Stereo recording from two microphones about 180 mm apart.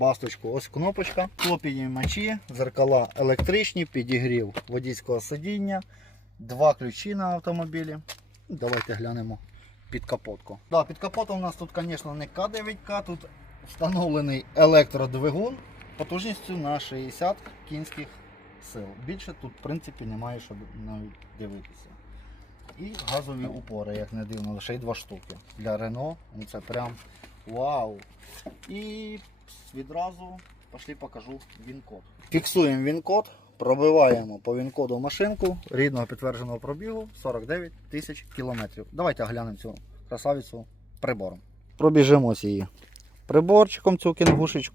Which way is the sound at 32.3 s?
55° left (ahead or behind).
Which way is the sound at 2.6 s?
65° left (ahead or behind).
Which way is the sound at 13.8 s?
50° left (ahead or behind).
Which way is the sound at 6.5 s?
25° right (ahead or behind).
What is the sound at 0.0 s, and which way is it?
Speech, 70° left (ahead or behind).